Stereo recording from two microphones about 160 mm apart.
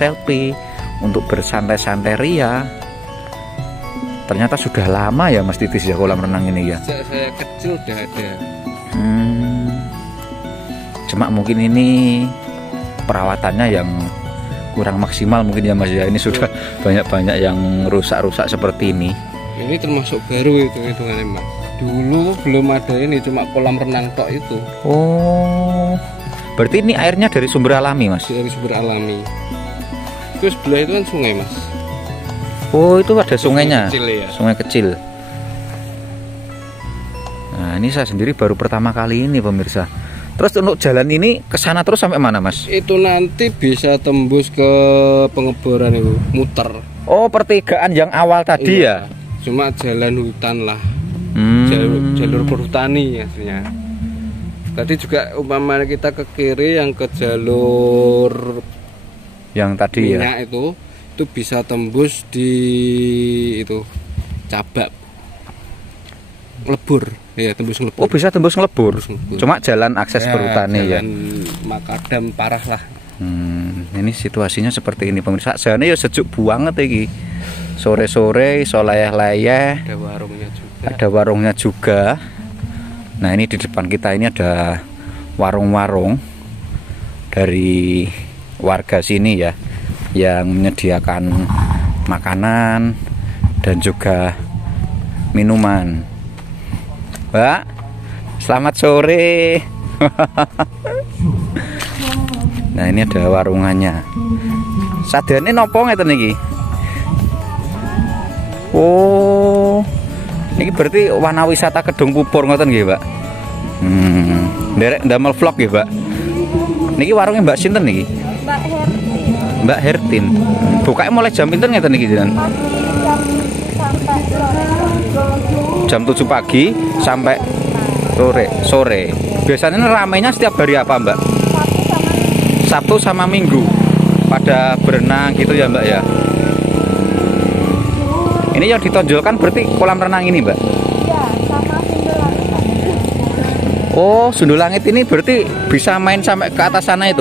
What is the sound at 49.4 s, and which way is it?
Speech, 60° right (ahead or behind).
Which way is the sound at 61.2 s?
85° right.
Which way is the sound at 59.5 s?
10° right (ahead or behind).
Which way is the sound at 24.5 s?
Centre (ahead or behind).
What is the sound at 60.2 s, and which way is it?
Speech, 70° right (ahead or behind).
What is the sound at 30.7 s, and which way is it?
Speech, 55° right (ahead or behind).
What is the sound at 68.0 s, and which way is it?
Speech, 15° right (ahead or behind).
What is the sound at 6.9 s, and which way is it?
Speech, 80° right.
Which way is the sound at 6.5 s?
10° right (ahead or behind).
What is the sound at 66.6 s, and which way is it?
Speech, 80° right.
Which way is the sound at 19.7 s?
65° right (ahead or behind).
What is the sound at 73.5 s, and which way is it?
Speech, 5° left (ahead or behind).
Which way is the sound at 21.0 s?
90° right.